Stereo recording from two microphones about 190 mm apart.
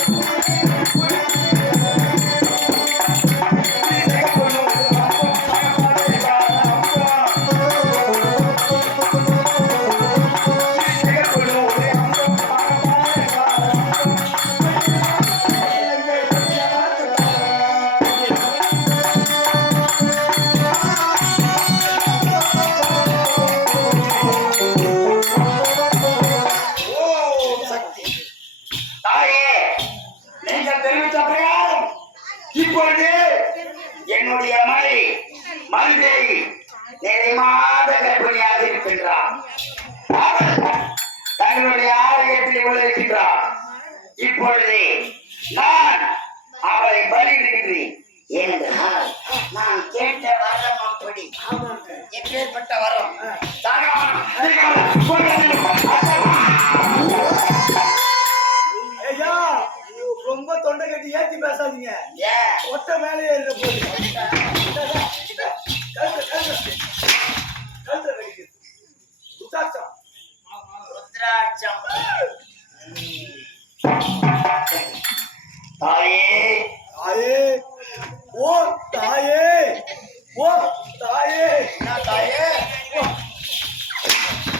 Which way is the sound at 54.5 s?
35° left (ahead or behind).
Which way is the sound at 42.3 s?
35° left (ahead or behind).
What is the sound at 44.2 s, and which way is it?
A man's voice, 35° left (ahead or behind).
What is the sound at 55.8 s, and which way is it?
Music, 35° left (ahead or behind).